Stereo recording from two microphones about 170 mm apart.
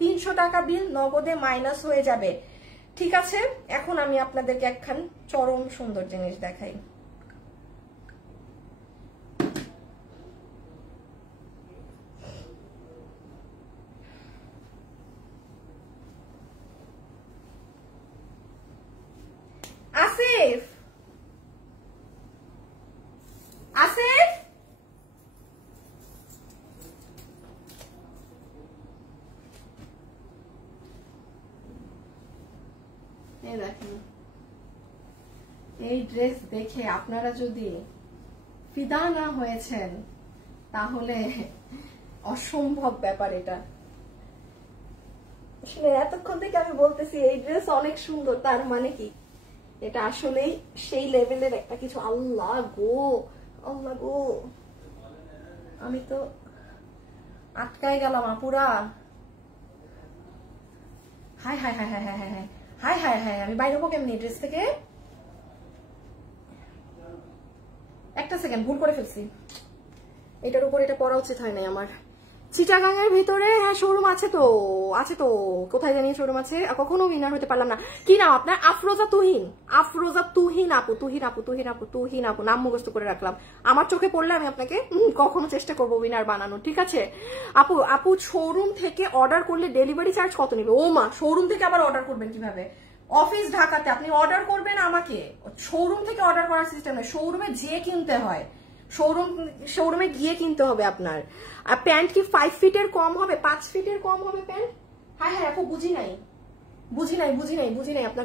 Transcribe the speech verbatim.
তিনশো টাকা বিল নগদে মাইনাস হয়ে যাবে। ঠিক আছে, এখন আমি আপনাদেরকে একখান চরম সুন্দর জিনিস দেখাই। আসিফ, আসিফ এই দেখেন, এই ড্রেস দেখে আপনারা যদি ফিদা না হয়েছেন তাহলে অসম্ভব ব্যাপার এটা। এতক্ষণ থেকে আমি বলতেছি এই ড্রেস অনেক সুন্দর, তার মানে কি এটা আসলেই সেই লেভেলের একটা কিছু। আল্লাহ গো, আল্লাহ গো, আমি তো আটকাই গেলাম আপুরা। High high high high high high high high high high আমি বাইরে হবো কেমনি ড্রেস থেকে? একটা সেকেন্ড, ভুল করে ফেলছি। এটার উপর এটা পরা উচিত হয় নাই আমার। চিটাগাং এর ভিতরে হ্যাঁ শোরুম আছে তো, আছে তো, কোথায় জানি শোরুম আছে, কখনো উইনার হতে পারলাম না। কি নাম আপনার? আফরোজা তুহিন, আফরোজা তুহিন আপু, তুহিন আপু, তুহিন আপু, তুহিন আপু, নাম মুখস্থ করে রাখলাম। আমার চোখে পড়লে আমি আপনাকে কখনো চেষ্টা করবো উইনার বানানো। ঠিক আছে আপু, আপু শোরুম থেকে অর্ডার করলে ডেলিভারি চার্জ কত নেবে? ও মা, শোরুম থেকে আবার অর্ডার করবেন কিভাবে? অফিস ঢাকাতে, আপনি অর্ডার করবেন আমাকে, শোরুম থেকে অর্ডার করার সিস্টেম নেই, শোরুমে যেয়ে কিনতে হয়, শোরুম শোরুমে গিয়ে কিনতে হবে আপনার। আর প্যান্ট কি ফাইভ ফিটের কম হবে? পাঁচ ফিটের কম হবে প্যান্ট? হ্যাঁ হ্যাঁ আপু, বুঝি নাই বুঝি নাই বুঝি নাই বুঝি নাই আপনার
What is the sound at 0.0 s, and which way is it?
A woman's voice, 15° left (ahead or behind).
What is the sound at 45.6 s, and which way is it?
A woman's voice, 10° left (ahead or behind).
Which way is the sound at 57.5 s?
15° left (ahead or behind).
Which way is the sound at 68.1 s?
15° left (ahead or behind).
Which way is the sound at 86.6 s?
10° left (ahead or behind).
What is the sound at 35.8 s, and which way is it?
A woman's voice, 15° left (ahead or behind).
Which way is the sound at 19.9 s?
10° left (ahead or behind).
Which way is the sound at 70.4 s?
15° left (ahead or behind).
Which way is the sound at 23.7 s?
15° left (ahead or behind).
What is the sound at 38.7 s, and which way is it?
A woman's voice, 15° left (ahead or behind).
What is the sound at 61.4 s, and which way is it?
A woman's voice, 15° left (ahead or behind).